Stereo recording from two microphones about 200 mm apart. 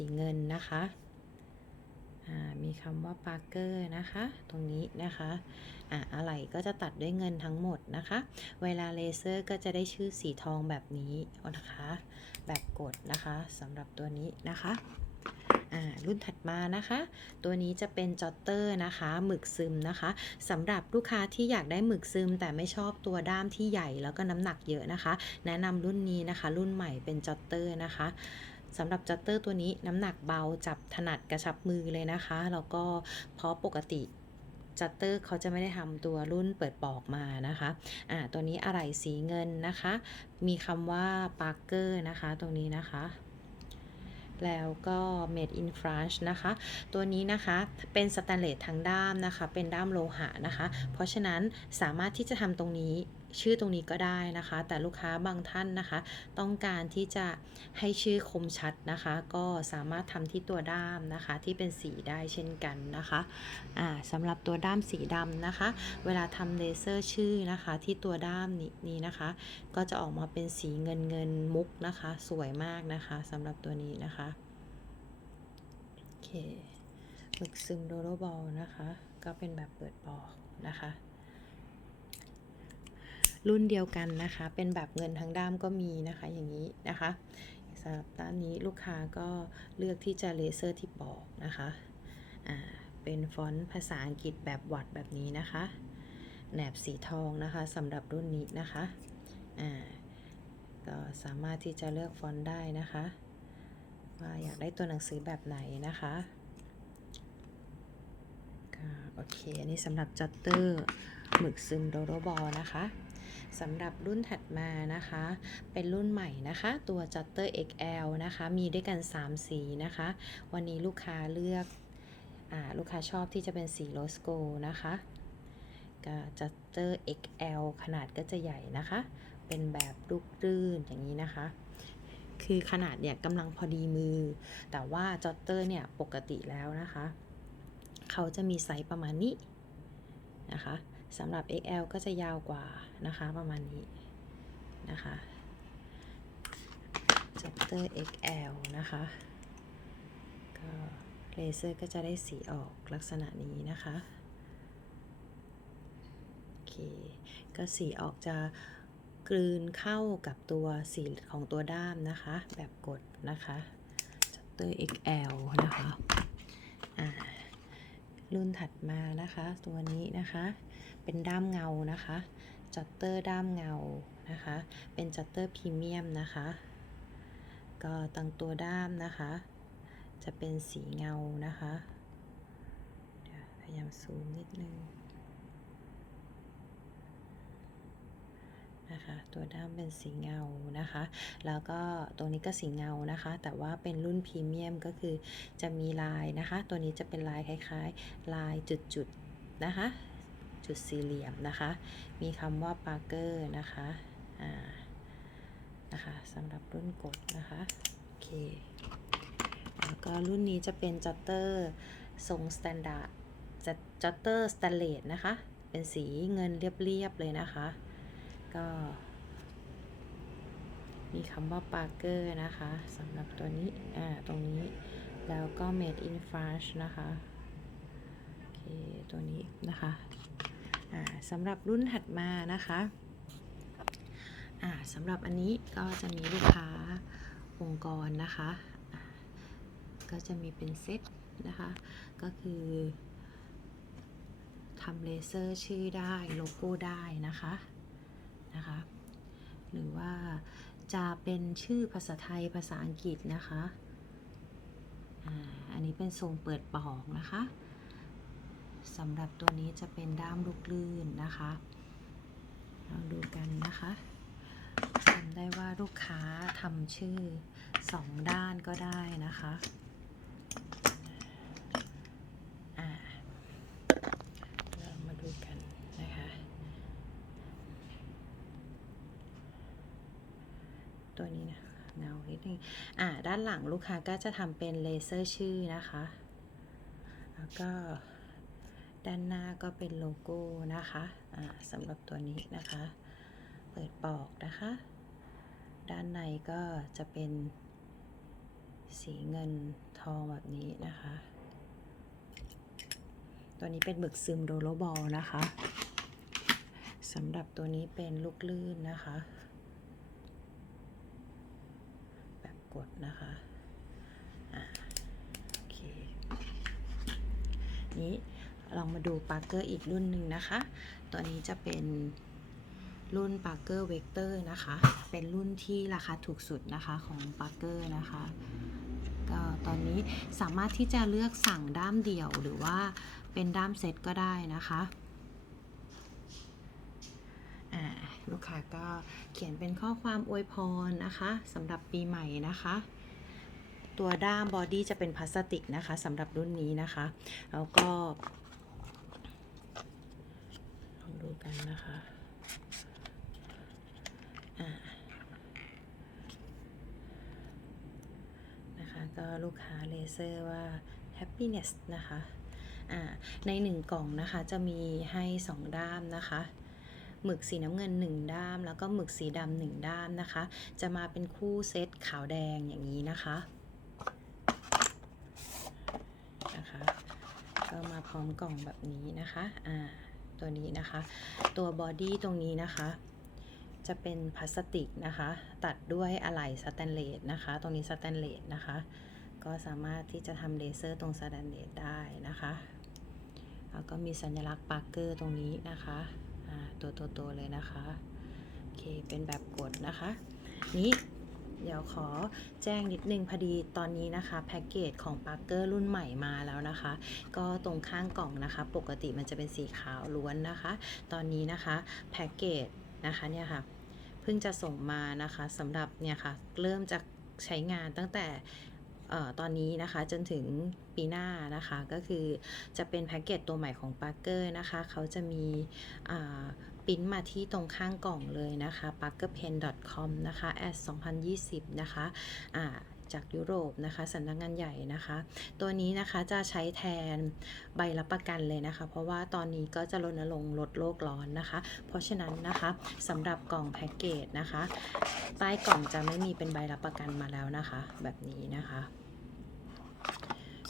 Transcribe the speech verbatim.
สีเงินนะคะมีคำว่าปาร์เกอร์นะคะตรงนี้นะคะอ่ะอะไหล่ก็จะตัดด้วยเงินทั้งหมดนะคะเวลาเลเซอร์ก็จะได้ชื่อสีทองแบบนี้นะคะแบบกดนะคะสำหรับตัวนี้นะคะอ่ารุ่นถัดมานะคะตัวนี้จะเป็นจอตเตอร์นะคะหมึกซึมนะคะสำหรับลูกค้าที่อยากได้หมึกซึมแต่ไม่ชอบตัวด้ามที่ใหญ่แล้วก็น้ำหนักเยอะนะคะแนะนำรุ่นนี้นะคะรุ่นใหม่เป็นจอตเตอร์นะคะสำหรับจอตเตอร์ตัวนี้น้ำหนักเบาจับถนัดกระชับมือเลยนะคะแล้วก็เพราะปกติจอตเตอร์เขาจะไม่ได้ทำตัวรุ่นเปิดปอกมานะคะอ่าตัวนี้อะไหล่สีเงินนะคะมีคำว่าปาร์เกอร์นะคะตรงนี้นะคะแล้วก็ made in France นะคะตัวนี้นะคะเป็นสแตนเลสทั้งด้ามนะคะเป็นด้ามโลหะนะคะเพราะฉะนั้นสามารถที่จะทำตรงนี้ชื่อตรงนี้ก็ได้นะคะแต่ลูกค้าบางท่านนะคะต้องการที่จะให้ชื่อคมชัดนะคะก็สามารถทำที่ตัวด้ามนะคะที่เป็นสีได้เช่นกันนะคะอ่าสำหรับตัวด้ามสีดำนะคะเวลาทำเลเซอร์ชื่อนะคะที่ตัวด้ามนี้นี้นะคะก็จะออกมาเป็นสีเงินเงินมุกนะคะสวยมากนะคะสำหรับตัวนี้นะคะโอเคหมึกซึมโดโรบอลนะคะก็เป็นแบบเปิดปอกนะคะรุ่นเดียวกันนะคะเป็นแบบเงินทั้งด้ามก็มีนะคะอย่างนี้นะคะสำหรับด้านนี้ลูกค้าก็เลือกที่จะเลเซอร์ที่ปอกนะคะอ่าเป็นฟอนต์ภาษาอังกฤษแบบวัดแบบนี้นะคะแหนบสีทองนะคะสำหรับรุ่นนี้นะคะอ่าก็สามารถที่จะเลือกฟอนต์ได้นะคะว่าอยากได้ตัวหนังสือแบบไหนนะคะโอเคอันนี้สำหรับจอตเตอร์หมึกซึมโดโรบอลนะคะสำหรับรุ่นถัดมานะคะเป็นรุ่นใหม่นะคะตัว Jotter เอ็กซ์ แอล นะคะมีด้วยกันสามสีนะคะวันนี้ลูกค้าเลือกอ่าลูกค้าชอบที่จะเป็นสีโรสโกนะคะก็ Jotter เอ็กซ์ แอล ขนาดก็จะใหญ่นะคะเป็นแบบลูกรื่นอย่างนี้นะคะคือขนาดเนี่ยกำลังพอดีมือแต่ว่า Jotter เนี่ยปกติแล้วนะคะเขาจะมีไซส์ประมาณนี้นะคะสำหรับ เอ็กซ์ แอล ก็จะยาวกว่านะคะประมาณนี้นะคะ Jotter เอ็กซ์ แอล นะคะก็เลเซอร์ก็จะได้สีออกลักษณะนี้นะคะโอเคก็สีออกจะกลืนเข้ากับตัวสีของตัวด้ามนะคะแบบกดนะคะ Jotter เอ็กซ์ แอล นะคะอ่ารุ่นถัดมานะคะตัวนี้นะคะเป็นด้ามเงานะคะจอตเตอร์ด้ามเงานะคะเป็นจอตเตอร์พรีเมียมนะคะก็ตั้งตัวด้ามนะคะจะเป็นสีเงานะคะเดี๋ยวพยายามซูมนิดนึงนะคะตัวด้ามเป็นสีเงานะคะแล้วก็ตรงนี้ก็สีเงานะคะแต่ว่าเป็นรุ่นพรีเมียมก็คือจะมีลายนะคะตัวนี้จะเป็นลายคล้ายๆลายจุดๆนะคะจุดสี่เหลี่ยมนะคะมีคำว่าปาร์เกอร์นะคะอ่านะคะสำหรับรุ่นกดนะคะโอเคแล้วก็รุ่นนี้จะเป็นจอตเตอร์ทรงสแตนดาร์ดจอตเตอร์สแตนเลสนะคะเป็นสีเงินเรียบๆเลยนะคะก็มีคำว่าปาร์เกอร์นะคะสำหรับตัวนี้อ่าตรงนี้แล้วก็ made in France นะคะโอเคตัวนี้นะคะอ่าสำหรับรุ่นถัดมานะคะอ่าสำหรับอันนี้ก็จะมีลูกค้าองค์กรนะคะก็จะมีเป็นเซตนะคะก็คือ ทำเลเซอร์ชื่อได้โลโก้ได้นะคะนะคะหรือว่าจะเป็นชื่อภาษาไทยภาษาอังกฤษนะคะอ่าอันนี้เป็นทรงเปิดปอกนะคะสำหรับตัวนี้จะเป็นด้ามลูกลื่นนะคะลองดูกันนะคะจำได้ว่าลูกค้าทำชื่อสองด้านก็ได้นะคะอ่าเรามาดูกันนะคะตัวนี้นะเงานิดนึงอ่าด้านหลังลูกค้าก็จะทำเป็นเลเซอร์ชื่อนะคะแล้วก็ด้านหน้าก็เป็นโลโก้นะคะอ่าสำหรับตัวนี้นะคะเปิดปอกนะคะด้านในก็จะเป็นสีเงินทองแบบนี้นะคะตัวนี้เป็นหมึกซึมโรลเลอร์บอลนะคะสำหรับตัวนี้เป็นลูกลื่นนะคะแบบกดนะคะอ่าโอเคนี้ลองมาดูปาร์เกอร์อีกรุ่นหนึ่งนะคะตัวนี้จะเป็นรุ่น Parker Vector นะคะเป็นรุ่นที่ราคาถูกสุดนะคะของ Parker นะคะก็ตอนนี้สามารถที่จะเลือกสั่งด้ามเดี่ยวหรือว่าเป็นด้ามเซตก็ได้นะคะอ่าลูกค้าก็เขียนเป็นข้อความอวยพรนะคะสำหรับปีใหม่นะคะตัวด้ามบอดี้จะเป็นพลาสติกนะคะสำหรับรุ่นนี้นะคะแล้วก็ลองดูกันนะคะนะคะก็ลูกค้าเลเซอร์ว่า happiness นะคะอ่าในหนึ่งกล่องนะคะจะมีให้สองด้ามนะคะหมึกสีน้ำเงินหนึ่งด้ามแล้วก็หมึกสีดำหนึ่งด้ามนะคะจะมาเป็นคู่เซตขาวแดงอย่างนี้นะคะนะคะก็มาพร้อมกล่องแบบนี้นะคะอ่าตัวนี้นะคะตัวบอดี้ตรงนี้นะคะจะเป็นพลาสติกนะคะตัดด้วยอะไหล่สแตนเลสนะคะตรงนี้สแตนเลสนะคะก็สามารถที่จะทำเลเซอร์ตรงสแตนเลสได้นะคะแล้วก็มีสัญลักษณ์ปาร์เกอร์ตรงนี้นะคะตัวโตๆเลยนะคะโอเคเป็นแบบกดนะคะนี้เดี๋ยวขอแจ้งนิดนึงพอดีตอนนี้นะคะแพ็กเกจของปาร์เกอร์รุ่นใหม่มาแล้วนะคะก็ตรงข้างกล่องนะคะปกติมันจะเป็นสีขาวล้วนนะคะตอนนี้นะคะแพ็กเกจนะคะเนี่ยค่ะเพิ่งจะส่งมานะคะสำหรับเนี่ยค่ะเริ่มจะใช้งานตั้งแต่ตอนนี้นะคะจนถึงปีหน้านะคะก็คือจะเป็นแพ็กเกจตัวใหม่ของ Parker นะคะเขาจะมีปิ้นมาที่ตรงข้างกล่องเลยนะคะ ปาร์เกอร์เพน ดอท คอม นะคะ แอด สองพันยี่สิบนะคะอ่าจากยุโรปนะคะสำนักงานใหญ่นะคะตัวนี้นะคะจะใช้แทนใบรับประกันเลยนะคะเพราะว่าตอนนี้ก็จะรณรงค์ลดโลกร้อนนะคะเพราะฉะนั้นนะคะสำหรับกล่องแพ็กเกจนะคะใต้กล่องจะไม่มีเป็นใบรับประกันมาแล้วนะคะแบบนี้นะคะ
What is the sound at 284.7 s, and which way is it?
Speech, 5° left (ahead or behind).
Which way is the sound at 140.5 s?
5° left (ahead or behind).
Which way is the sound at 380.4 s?
5° left (ahead or behind).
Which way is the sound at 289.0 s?
10° left (ahead or behind).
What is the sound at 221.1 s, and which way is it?
Speech, 10° left (ahead or behind).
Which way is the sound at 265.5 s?
5° left (ahead or behind).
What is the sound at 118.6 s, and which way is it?
A woman's voice, centre (ahead or behind).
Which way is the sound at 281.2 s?
5° left (ahead or behind).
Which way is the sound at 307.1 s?
Centre (ahead or behind).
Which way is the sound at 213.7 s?
Centre (ahead or behind).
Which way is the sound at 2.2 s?
10° left (ahead or behind).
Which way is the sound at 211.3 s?
10° left (ahead or behind).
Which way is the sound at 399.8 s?
Centre (ahead or behind).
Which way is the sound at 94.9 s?
5° left (ahead or behind).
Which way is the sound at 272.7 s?
10° left (ahead or behind).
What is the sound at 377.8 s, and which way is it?
A woman's voice, centre (ahead or behind).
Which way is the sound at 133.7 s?
20° left (ahead or behind).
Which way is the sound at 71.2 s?
Centre (ahead or behind).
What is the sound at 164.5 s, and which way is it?
Speech, 20° left (ahead or behind).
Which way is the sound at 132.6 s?
65° left (ahead or behind).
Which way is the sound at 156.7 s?
5° left (ahead or behind).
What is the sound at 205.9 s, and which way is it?
Speech, 5° left (ahead or behind).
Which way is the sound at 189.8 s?
Centre (ahead or behind).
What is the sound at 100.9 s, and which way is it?
Speech, 5° left (ahead or behind).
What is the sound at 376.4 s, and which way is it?
Chopping, centre (ahead or behind).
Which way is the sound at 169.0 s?
15° left (ahead or behind).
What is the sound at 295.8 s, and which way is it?
A woman's voice, 5° left (ahead or behind).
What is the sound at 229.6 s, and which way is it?
Speech, 25° left (ahead or behind).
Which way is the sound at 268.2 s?
10° left (ahead or behind).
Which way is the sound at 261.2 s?
Centre (ahead or behind).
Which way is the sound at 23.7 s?
Centre (ahead or behind).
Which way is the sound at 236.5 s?
Centre (ahead or behind).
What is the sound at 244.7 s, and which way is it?
A woman's voice, centre (ahead or behind).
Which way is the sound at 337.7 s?
5° left (ahead or behind).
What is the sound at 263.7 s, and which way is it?
Speech, 10° left (ahead or behind).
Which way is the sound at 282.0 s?
10° left (ahead or behind).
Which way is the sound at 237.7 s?
Centre (ahead or behind).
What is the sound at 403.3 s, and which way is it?
A woman's voice, 10° left (ahead or behind).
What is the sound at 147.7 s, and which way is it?
Speech, 10° left (ahead or behind).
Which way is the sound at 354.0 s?
5° left (ahead or behind).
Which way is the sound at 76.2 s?
Centre (ahead or behind).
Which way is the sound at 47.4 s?
5° left (ahead or behind).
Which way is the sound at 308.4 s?
Centre (ahead or behind).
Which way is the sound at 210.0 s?
25° left (ahead or behind).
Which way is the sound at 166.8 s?
15° left (ahead or behind).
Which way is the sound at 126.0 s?
5° left (ahead or behind).